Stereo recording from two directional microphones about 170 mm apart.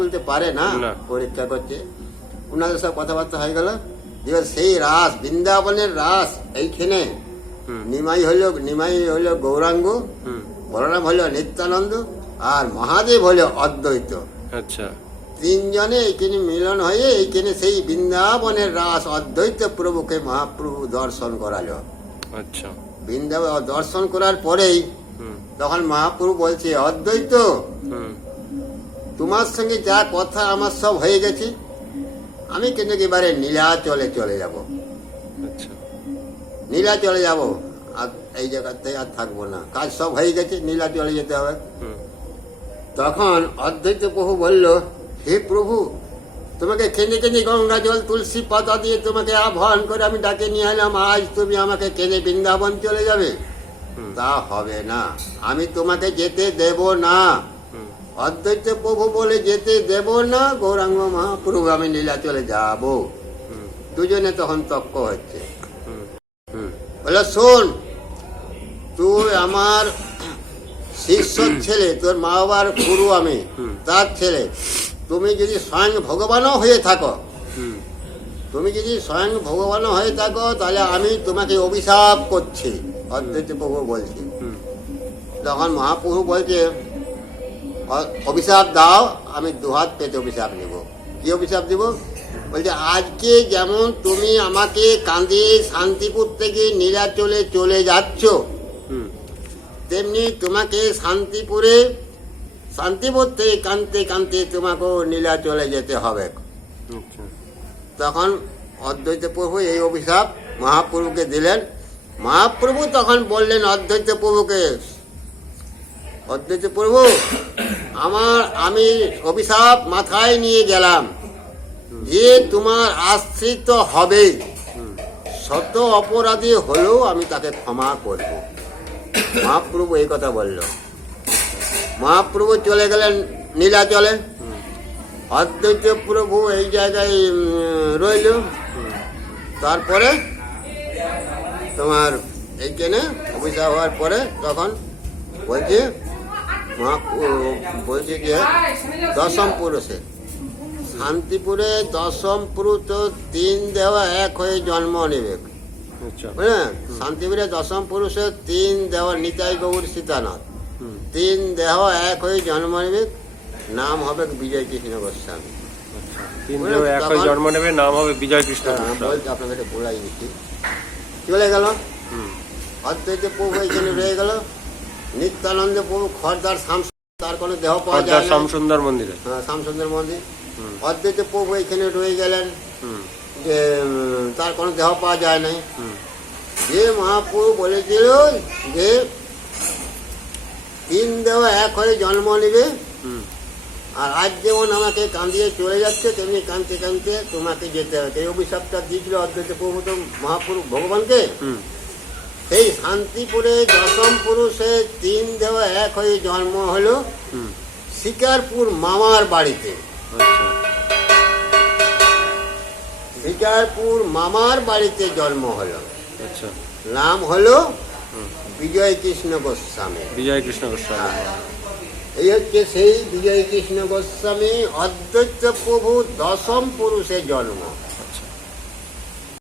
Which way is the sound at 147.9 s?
Centre (ahead or behind).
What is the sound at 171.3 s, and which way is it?
A man's voice, 20° left (ahead or behind).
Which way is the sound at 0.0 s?
25° left (ahead or behind).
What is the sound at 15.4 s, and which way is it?
A man's voice, 20° left (ahead or behind).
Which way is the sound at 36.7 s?
20° left (ahead or behind).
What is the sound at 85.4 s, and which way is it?
A man's voice, centre (ahead or behind).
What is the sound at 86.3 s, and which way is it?
A man's voice, 25° left (ahead or behind).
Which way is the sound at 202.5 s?
15° left (ahead or behind).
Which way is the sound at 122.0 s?
5° right (ahead or behind).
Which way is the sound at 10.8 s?
20° left (ahead or behind).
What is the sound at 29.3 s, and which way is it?
A man's voice, 25° left (ahead or behind).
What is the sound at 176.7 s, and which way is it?
A man's voice, 20° left (ahead or behind).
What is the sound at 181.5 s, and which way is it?
A man's voice, 20° left (ahead or behind).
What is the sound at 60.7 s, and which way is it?
A man's voice, 20° left (ahead or behind).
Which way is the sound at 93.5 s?
Centre (ahead or behind).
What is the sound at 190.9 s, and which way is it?
Speech, 20° left (ahead or behind).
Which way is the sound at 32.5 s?
20° left (ahead or behind).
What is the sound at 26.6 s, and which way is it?
A man's voice, 25° left (ahead or behind).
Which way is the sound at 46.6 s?
25° left (ahead or behind).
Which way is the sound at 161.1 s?
5° right (ahead or behind).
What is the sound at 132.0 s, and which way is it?
A man's voice, centre (ahead or behind).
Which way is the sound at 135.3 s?
5° right (ahead or behind).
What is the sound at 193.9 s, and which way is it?
Speech, 20° left (ahead or behind).